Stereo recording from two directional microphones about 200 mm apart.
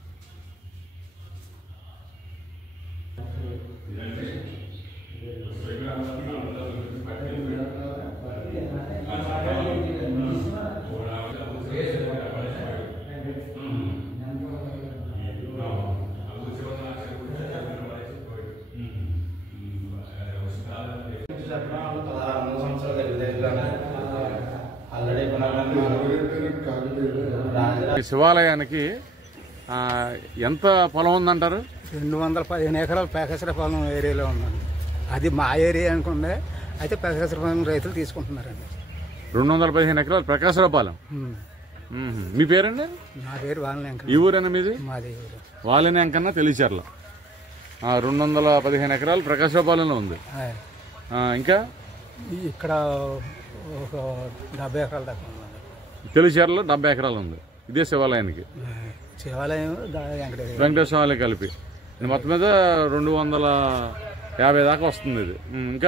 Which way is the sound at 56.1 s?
20° right (ahead or behind).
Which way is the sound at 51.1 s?
25° right (ahead or behind).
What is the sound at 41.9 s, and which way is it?
Speech, 20° right (ahead or behind).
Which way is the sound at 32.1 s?
5° left (ahead or behind).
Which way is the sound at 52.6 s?
Centre (ahead or behind).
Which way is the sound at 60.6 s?
25° right (ahead or behind).